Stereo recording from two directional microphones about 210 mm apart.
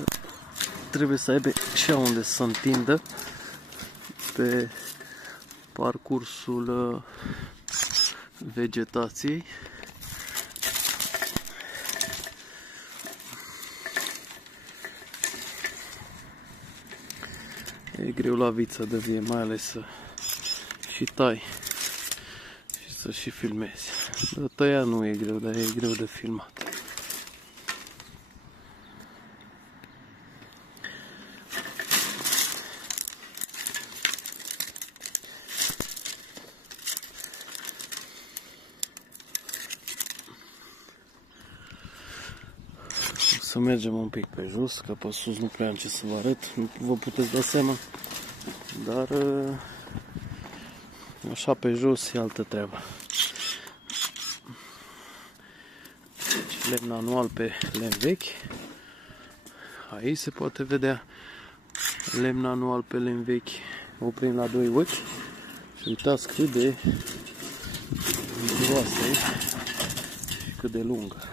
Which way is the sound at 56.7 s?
5° right (ahead or behind).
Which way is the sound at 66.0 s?
20° right (ahead or behind).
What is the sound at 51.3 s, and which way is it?
Speech, centre (ahead or behind).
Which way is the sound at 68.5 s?
10° right (ahead or behind).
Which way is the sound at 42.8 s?
10° left (ahead or behind).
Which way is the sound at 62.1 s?
Centre (ahead or behind).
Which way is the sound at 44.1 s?
15° right (ahead or behind).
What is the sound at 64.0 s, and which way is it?
Speech, 20° right (ahead or behind).